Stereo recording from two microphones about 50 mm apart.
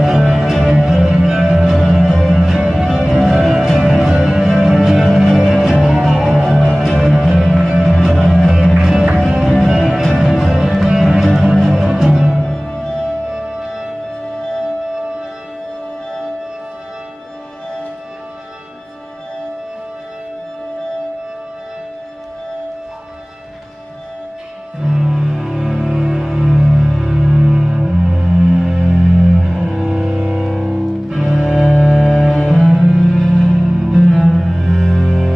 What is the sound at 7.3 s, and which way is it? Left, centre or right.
Music, centre.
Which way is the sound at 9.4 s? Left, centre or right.
Centre.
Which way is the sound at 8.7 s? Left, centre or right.
Centre.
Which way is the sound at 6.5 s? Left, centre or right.
Centre.